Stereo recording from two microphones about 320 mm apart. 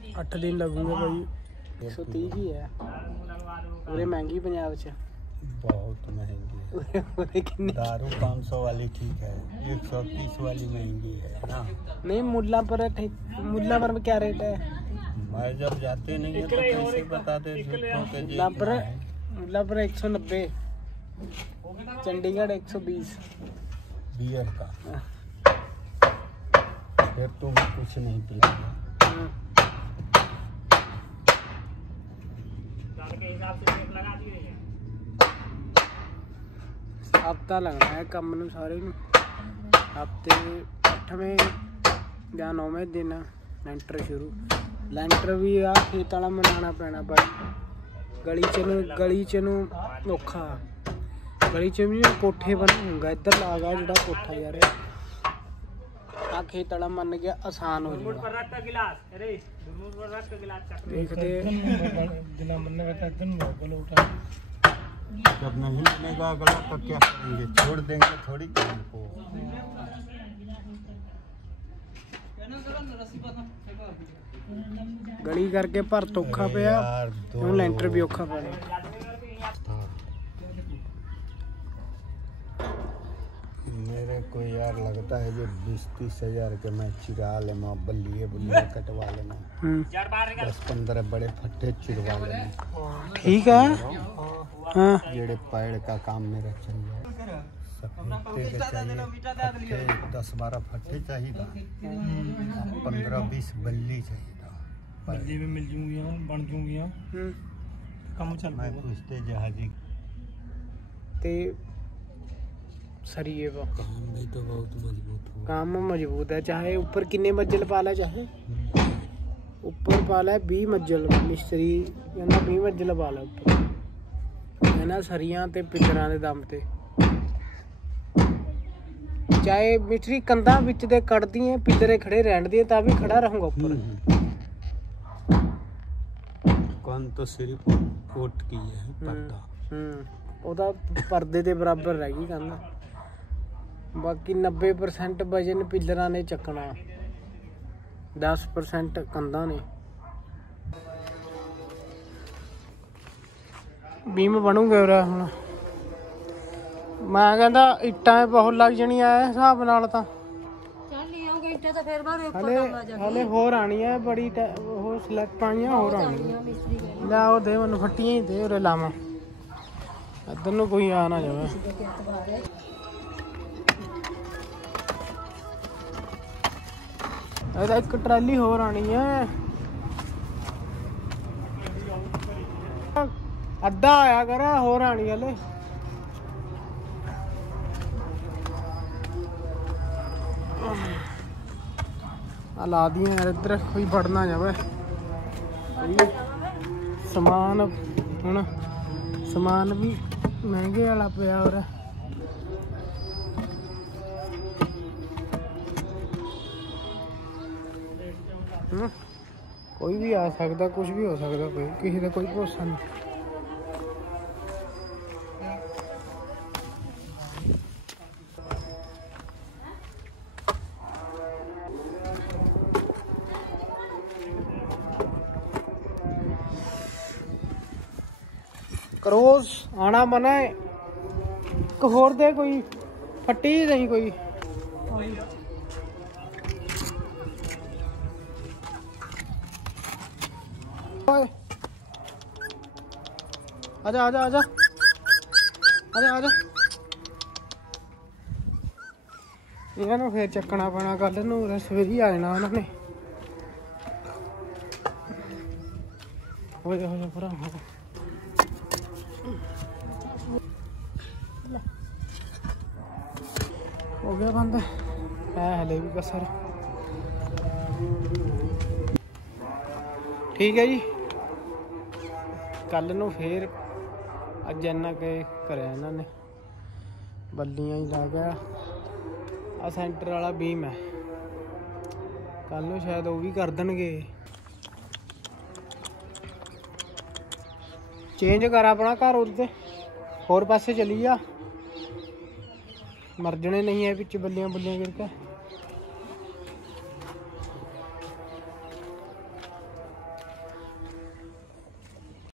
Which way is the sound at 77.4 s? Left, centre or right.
Centre.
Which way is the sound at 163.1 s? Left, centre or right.
Centre.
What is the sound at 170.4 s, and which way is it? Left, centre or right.
Speech, centre.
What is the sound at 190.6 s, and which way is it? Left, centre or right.
Music, centre.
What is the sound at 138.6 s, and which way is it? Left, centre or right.
Speech, centre.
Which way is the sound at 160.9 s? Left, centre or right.
Right.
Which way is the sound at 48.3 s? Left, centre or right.
Centre.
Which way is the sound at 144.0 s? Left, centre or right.
Centre.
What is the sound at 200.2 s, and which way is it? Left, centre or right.
Speech, centre.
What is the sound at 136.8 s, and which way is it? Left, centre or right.
Speech, centre.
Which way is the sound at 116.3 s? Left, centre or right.
Centre.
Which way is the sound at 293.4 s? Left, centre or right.
Centre.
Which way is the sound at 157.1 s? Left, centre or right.
Centre.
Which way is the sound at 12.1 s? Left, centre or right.
Centre.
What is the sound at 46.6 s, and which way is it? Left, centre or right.
Music, centre.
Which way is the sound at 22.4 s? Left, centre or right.
Centre.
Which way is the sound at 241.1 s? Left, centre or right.
Centre.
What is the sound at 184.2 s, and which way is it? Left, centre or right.
Speech, centre.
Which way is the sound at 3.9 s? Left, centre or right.
Centre.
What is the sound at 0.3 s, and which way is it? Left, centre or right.
Speech, centre.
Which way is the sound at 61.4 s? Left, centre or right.
Right.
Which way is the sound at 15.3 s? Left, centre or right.
Centre.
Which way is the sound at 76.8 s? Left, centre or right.
Right.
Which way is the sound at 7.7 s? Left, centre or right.
Centre.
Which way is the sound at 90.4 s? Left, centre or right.
Right.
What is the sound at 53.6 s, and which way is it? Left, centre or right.
Speech, centre.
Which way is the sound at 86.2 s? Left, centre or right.
Centre.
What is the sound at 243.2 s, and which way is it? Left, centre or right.
Whistling, centre.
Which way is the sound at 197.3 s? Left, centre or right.
Centre.